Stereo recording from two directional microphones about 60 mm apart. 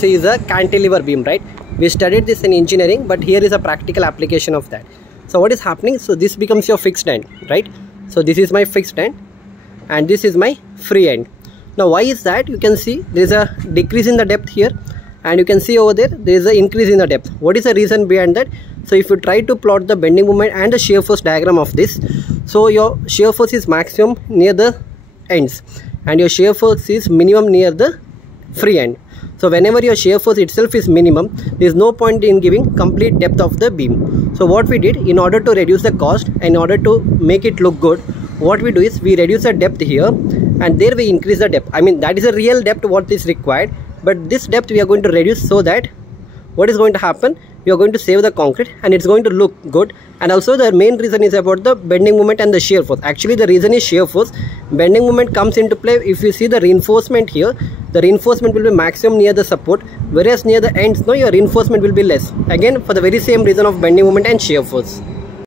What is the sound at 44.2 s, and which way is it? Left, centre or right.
Speech, centre.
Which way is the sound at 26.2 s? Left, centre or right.
Centre.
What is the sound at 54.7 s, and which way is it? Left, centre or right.
Speech, left.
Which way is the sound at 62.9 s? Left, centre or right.
Left.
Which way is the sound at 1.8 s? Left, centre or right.
Left.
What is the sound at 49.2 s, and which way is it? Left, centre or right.
Speech, left.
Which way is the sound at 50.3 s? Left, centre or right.
Centre.